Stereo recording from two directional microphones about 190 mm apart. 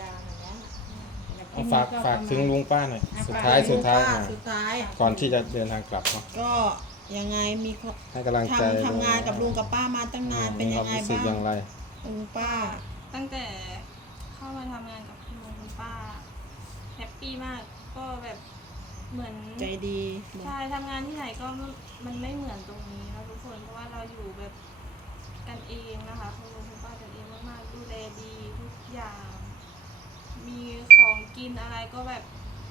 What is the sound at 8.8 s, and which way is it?
Speech, 50° right (ahead or behind).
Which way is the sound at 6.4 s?
45° right (ahead or behind).